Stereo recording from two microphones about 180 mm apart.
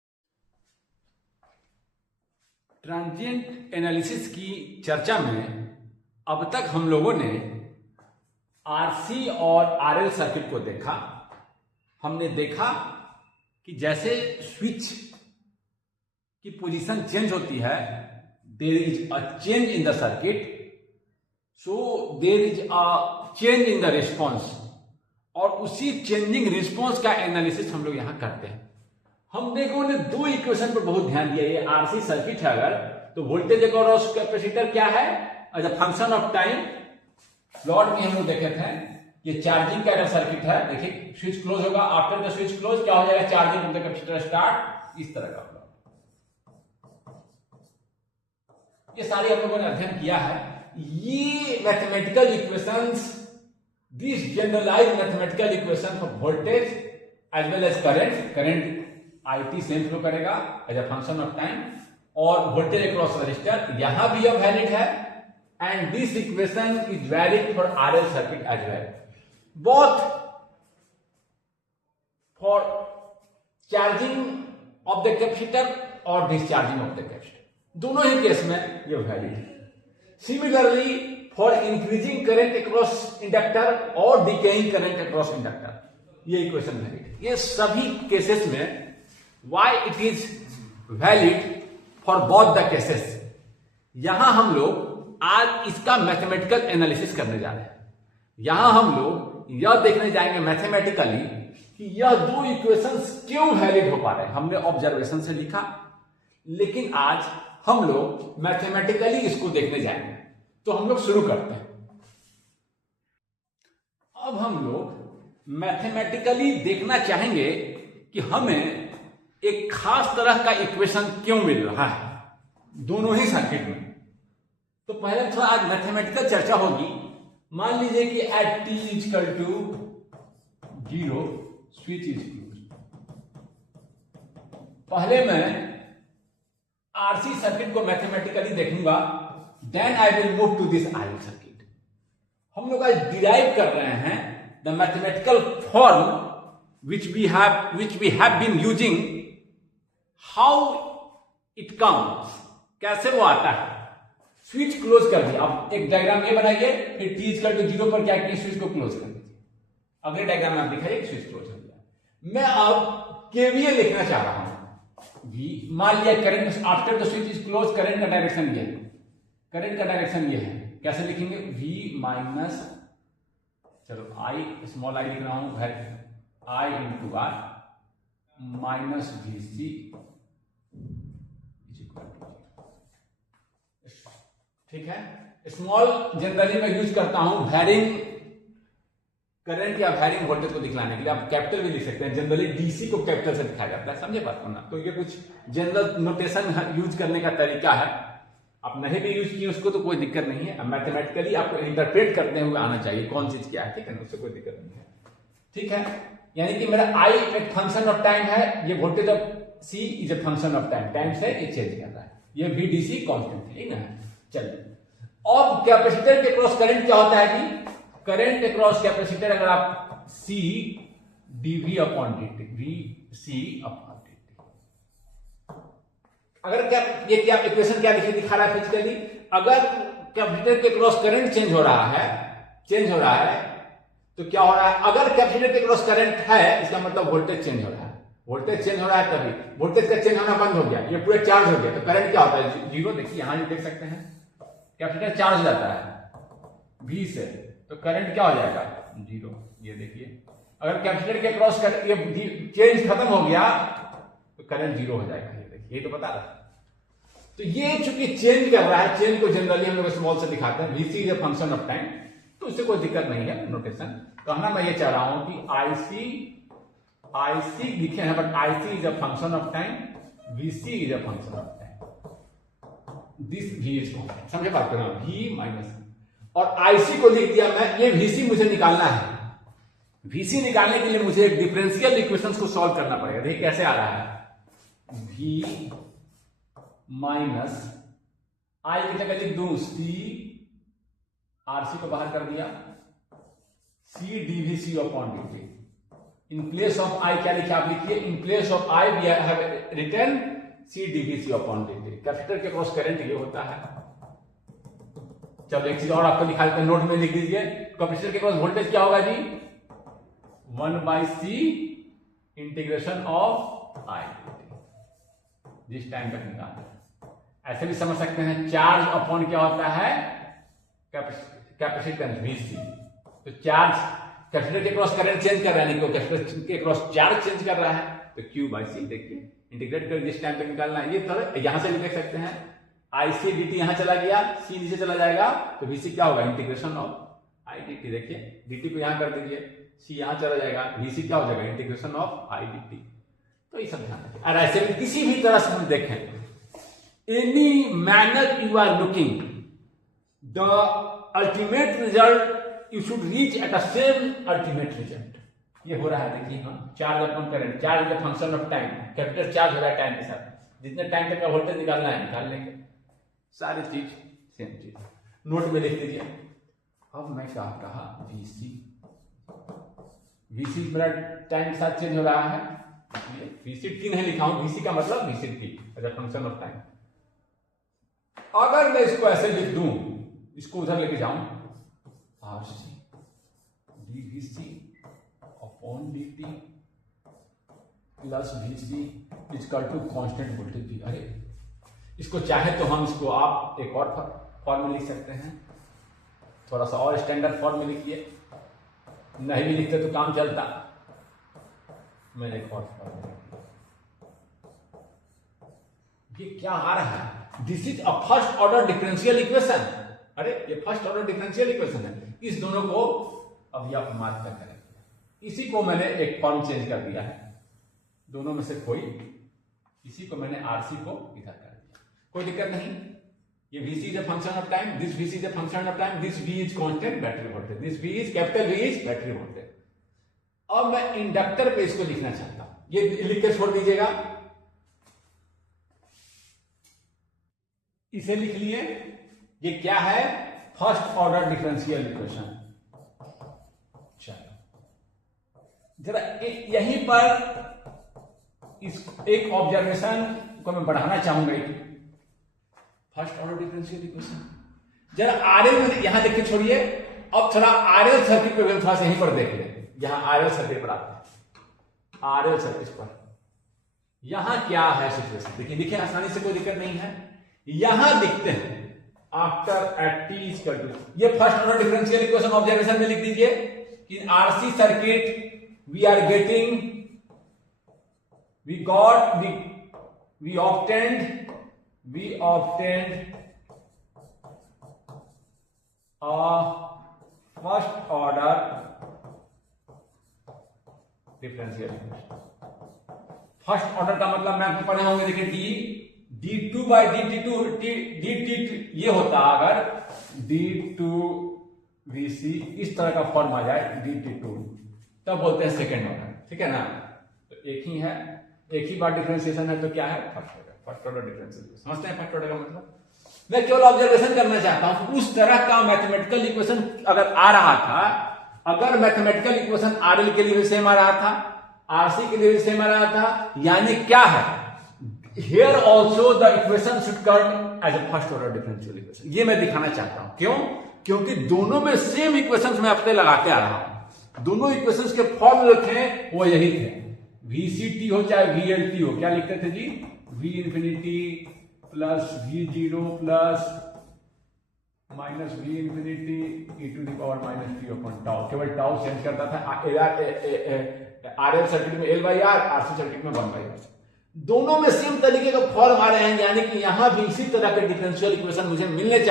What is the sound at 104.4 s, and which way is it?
A man's voice, 20° left (ahead or behind).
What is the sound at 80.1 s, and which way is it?
A man's voice, 20° left (ahead or behind).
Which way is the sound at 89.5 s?
10° left (ahead or behind).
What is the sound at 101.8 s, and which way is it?
A man's voice, 5° left (ahead or behind).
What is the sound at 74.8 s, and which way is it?
A man's voice, 30° left (ahead or behind).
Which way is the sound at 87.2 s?
10° left (ahead or behind).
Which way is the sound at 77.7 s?
30° left (ahead or behind).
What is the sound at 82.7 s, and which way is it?
A man's voice, 15° left (ahead or behind).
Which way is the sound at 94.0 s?
10° left (ahead or behind).